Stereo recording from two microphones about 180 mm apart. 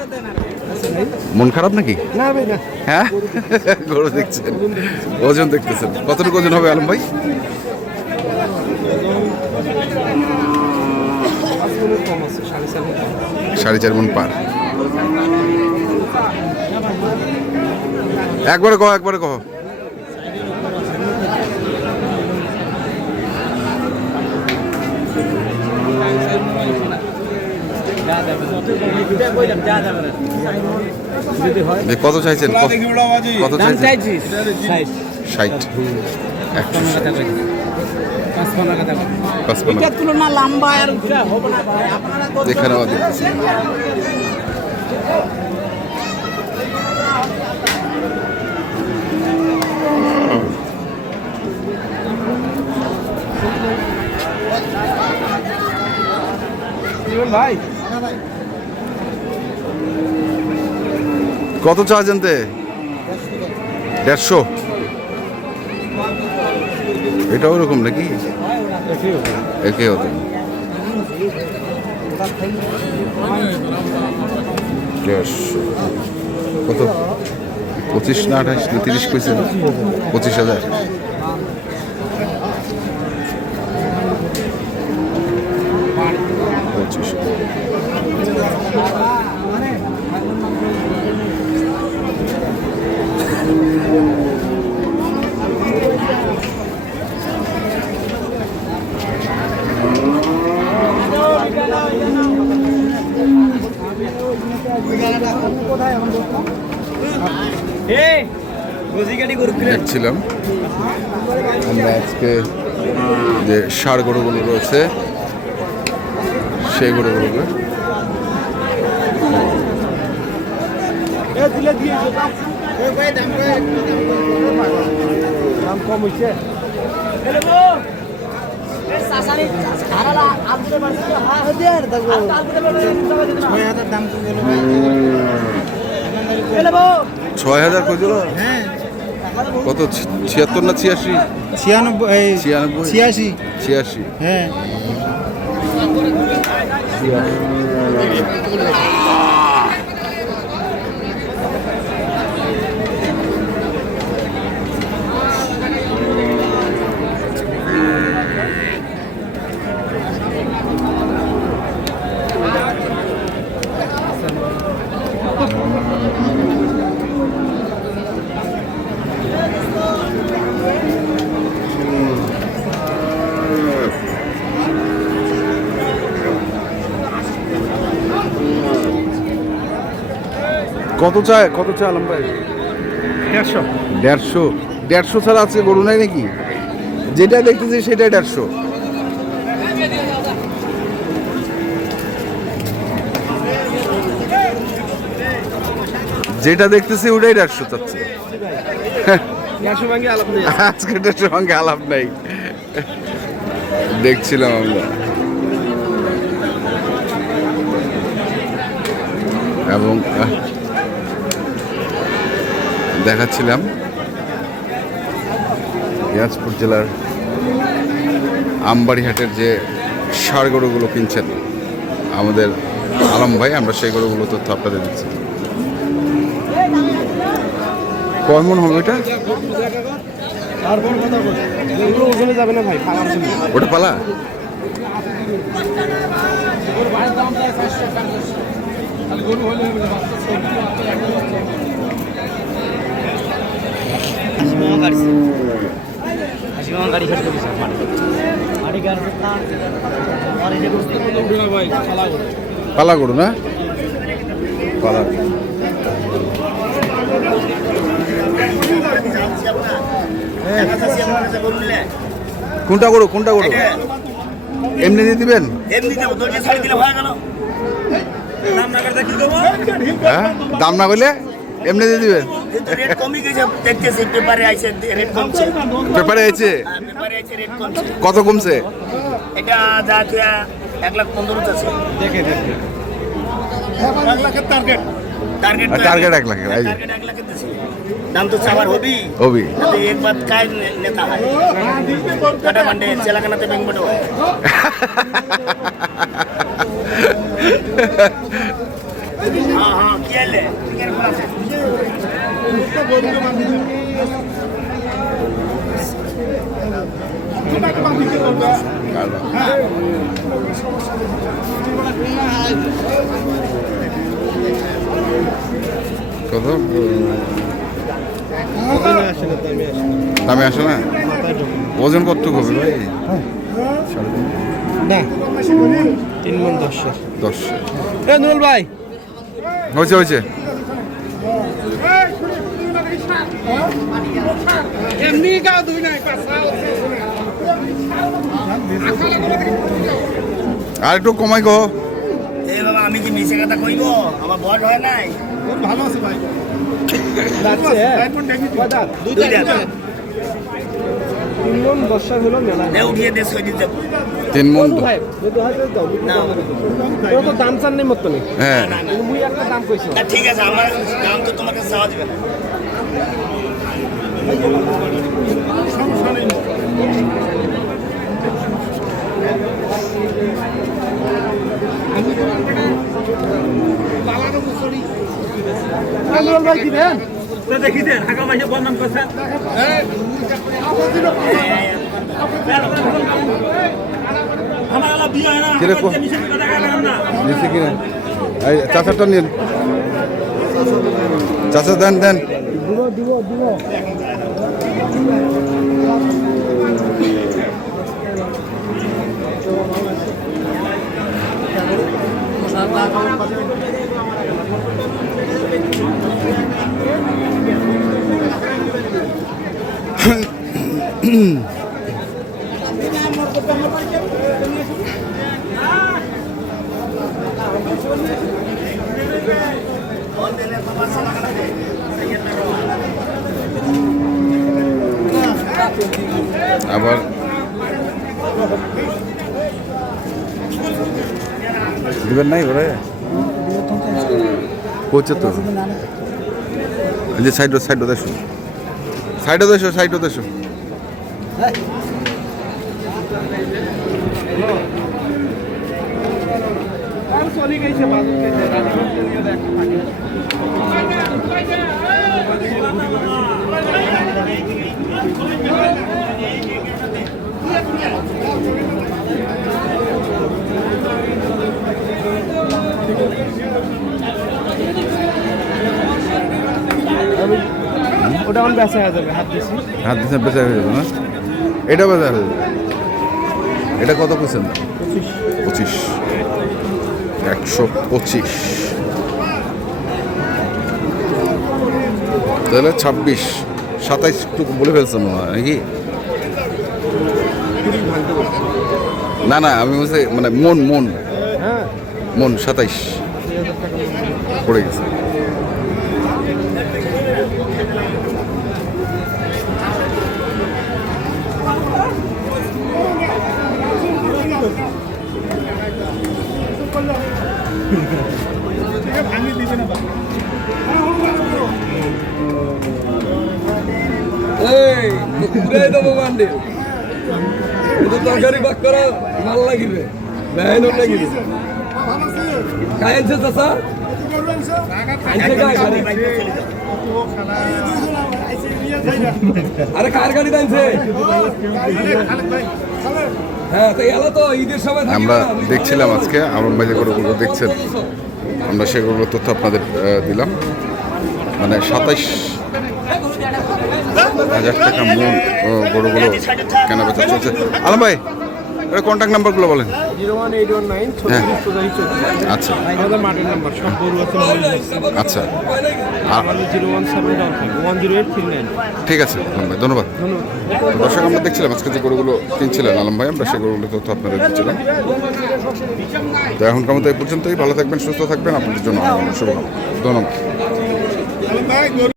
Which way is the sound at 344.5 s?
50° right (ahead or behind).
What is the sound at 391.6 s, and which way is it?
Speech, centre (ahead or behind).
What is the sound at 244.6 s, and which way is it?
Cattle, 45° right (ahead or behind).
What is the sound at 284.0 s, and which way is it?
Speech, 80° right.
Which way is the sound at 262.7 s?
15° right (ahead or behind).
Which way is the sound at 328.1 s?
60° right (ahead or behind).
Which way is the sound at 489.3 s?
Centre (ahead or behind).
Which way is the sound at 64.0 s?
5° right (ahead or behind).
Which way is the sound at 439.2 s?
Centre (ahead or behind).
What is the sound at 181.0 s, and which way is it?
A man's voice, centre (ahead or behind).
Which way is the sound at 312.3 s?
55° right (ahead or behind).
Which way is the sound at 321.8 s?
Centre (ahead or behind).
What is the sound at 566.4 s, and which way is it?
Speech, centre (ahead or behind).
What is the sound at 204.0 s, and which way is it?
Speech, centre (ahead or behind).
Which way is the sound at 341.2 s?
Centre (ahead or behind).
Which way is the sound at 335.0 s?
90° right.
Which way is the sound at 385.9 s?
55° right (ahead or behind).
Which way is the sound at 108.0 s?
80° right.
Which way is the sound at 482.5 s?
Centre (ahead or behind).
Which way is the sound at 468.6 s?
45° left (ahead or behind).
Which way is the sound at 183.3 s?
10° left (ahead or behind).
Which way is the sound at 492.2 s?
5° left (ahead or behind).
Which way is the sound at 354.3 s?
Centre (ahead or behind).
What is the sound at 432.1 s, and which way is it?
Speech, 15° right (ahead or behind).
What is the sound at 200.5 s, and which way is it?
Speech, 20° right (ahead or behind).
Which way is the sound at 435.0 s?
20° right (ahead or behind).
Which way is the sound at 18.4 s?
10° right (ahead or behind).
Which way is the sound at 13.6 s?
5° right (ahead or behind).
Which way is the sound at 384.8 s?
50° right (ahead or behind).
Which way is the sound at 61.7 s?
5° right (ahead or behind).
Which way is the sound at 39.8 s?
30° right (ahead or behind).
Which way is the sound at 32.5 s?
60° right (ahead or behind).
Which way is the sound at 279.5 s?
20° right (ahead or behind).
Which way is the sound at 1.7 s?
5° right (ahead or behind).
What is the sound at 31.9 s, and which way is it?
Speech, centre (ahead or behind).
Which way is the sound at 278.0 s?
Centre (ahead or behind).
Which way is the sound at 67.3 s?
10° right (ahead or behind).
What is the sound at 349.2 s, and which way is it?
Speech, 70° right (ahead or behind).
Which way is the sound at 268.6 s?
60° right (ahead or behind).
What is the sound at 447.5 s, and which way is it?
A man's voice, 65° left (ahead or behind).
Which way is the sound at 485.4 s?
Centre (ahead or behind).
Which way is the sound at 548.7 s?
Centre (ahead or behind).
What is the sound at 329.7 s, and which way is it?
Speech, 10° right (ahead or behind).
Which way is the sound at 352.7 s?
90° right.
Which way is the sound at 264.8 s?
10° right (ahead or behind).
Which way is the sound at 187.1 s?
25° right (ahead or behind).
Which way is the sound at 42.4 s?
Centre (ahead or behind).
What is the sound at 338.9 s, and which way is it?
Speech, 65° right (ahead or behind).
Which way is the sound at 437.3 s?
10° right (ahead or behind).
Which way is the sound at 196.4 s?
15° right (ahead or behind).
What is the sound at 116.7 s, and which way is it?
Chatter, centre (ahead or behind).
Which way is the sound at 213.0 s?
Centre (ahead or behind).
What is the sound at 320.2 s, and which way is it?
Speech, centre (ahead or behind).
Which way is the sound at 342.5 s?
75° right (ahead or behind).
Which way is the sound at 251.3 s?
65° left (ahead or behind).